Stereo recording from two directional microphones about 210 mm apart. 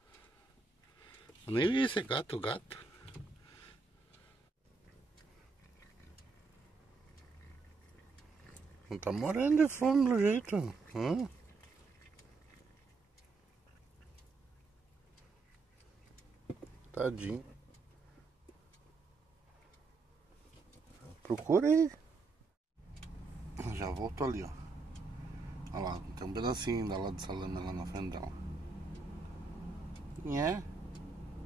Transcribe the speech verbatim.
Nu iese gato, gato. Não tá morrendo de fome do jeito. Hã? Tadinho. Procura aí. Já volto ali, ó. Olha lá, tem um pedacinho da lá de salame lá na frente dela. É.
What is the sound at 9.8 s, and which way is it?
Speech, 5° right (ahead or behind).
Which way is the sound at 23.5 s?
15° right (ahead or behind).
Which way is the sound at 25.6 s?
15° right (ahead or behind).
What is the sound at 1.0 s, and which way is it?
Speech, 20° left (ahead or behind).